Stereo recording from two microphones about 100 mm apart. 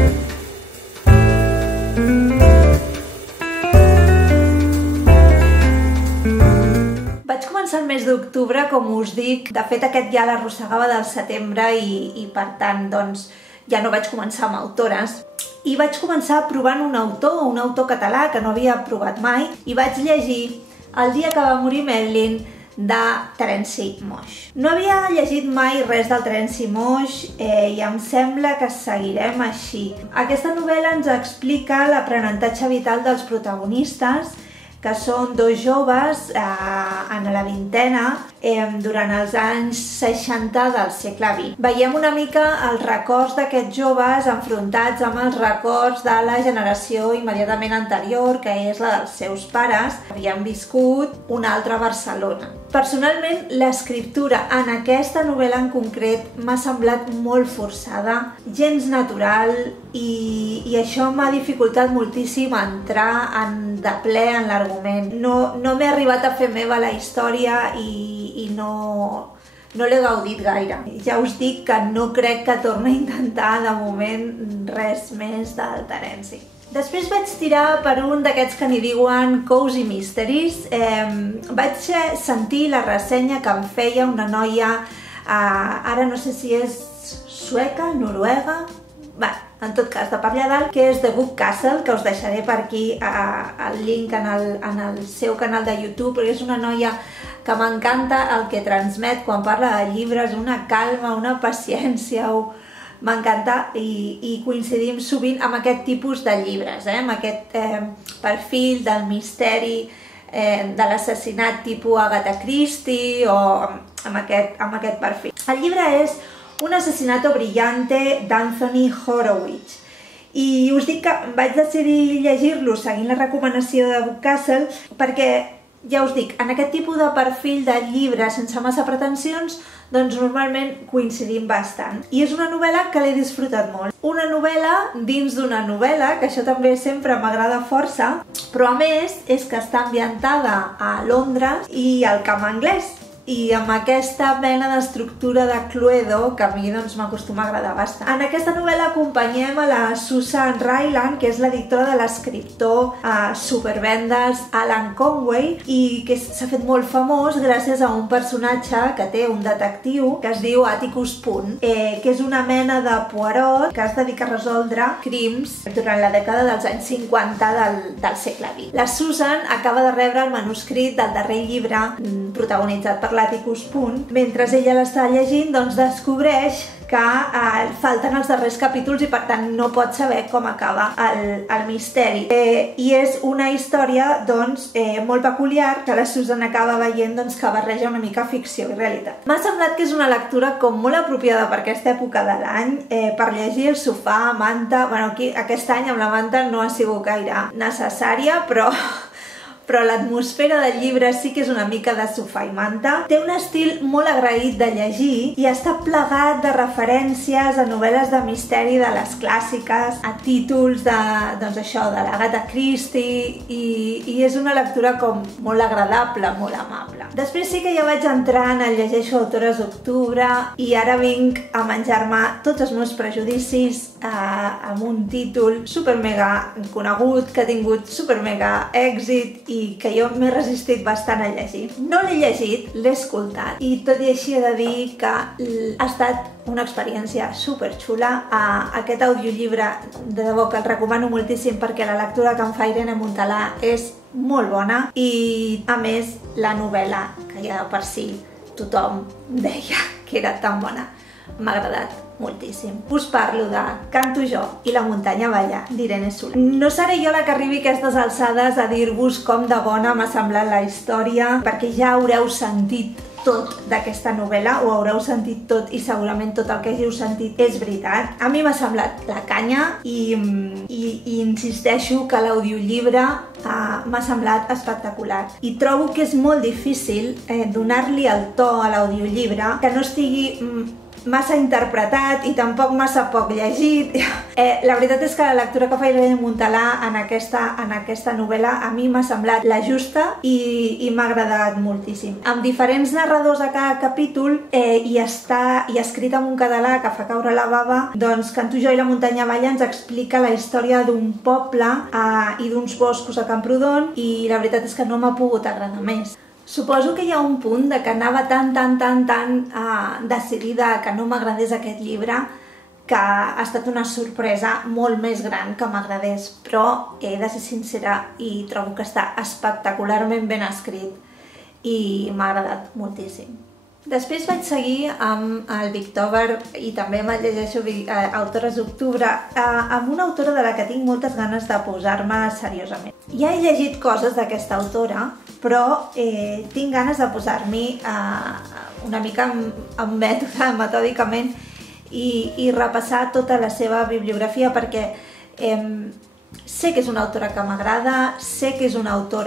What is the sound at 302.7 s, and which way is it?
A woman's voice, 5° right (ahead or behind).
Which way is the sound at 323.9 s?
5° right (ahead or behind).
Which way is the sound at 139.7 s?
5° right (ahead or behind).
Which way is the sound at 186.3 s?
10° right (ahead or behind).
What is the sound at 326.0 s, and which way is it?
A woman's voice, 5° right (ahead or behind).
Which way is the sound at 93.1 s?
15° right (ahead or behind).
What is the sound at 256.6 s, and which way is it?
A woman's voice, 5° right (ahead or behind).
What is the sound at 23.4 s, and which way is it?
A woman's voice, 5° right (ahead or behind).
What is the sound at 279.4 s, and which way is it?
A woman's voice, 5° right (ahead or behind).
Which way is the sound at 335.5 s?
5° right (ahead or behind).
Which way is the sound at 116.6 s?
Centre (ahead or behind).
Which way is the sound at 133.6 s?
25° right (ahead or behind).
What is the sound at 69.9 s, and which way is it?
A woman's voice, 5° right (ahead or behind).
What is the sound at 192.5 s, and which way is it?
A woman's voice, 5° right (ahead or behind).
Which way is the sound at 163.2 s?
5° right (ahead or behind).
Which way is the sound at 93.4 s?
5° right (ahead or behind).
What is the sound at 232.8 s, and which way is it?
A woman's voice, 5° right (ahead or behind).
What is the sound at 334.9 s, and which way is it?
Speech, 15° right (ahead or behind).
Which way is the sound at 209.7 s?
5° right (ahead or behind).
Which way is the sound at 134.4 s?
5° right (ahead or behind).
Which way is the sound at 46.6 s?
5° right (ahead or behind).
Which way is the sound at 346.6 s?
5° right (ahead or behind).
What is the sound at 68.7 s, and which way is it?
Speech, 35° right (ahead or behind).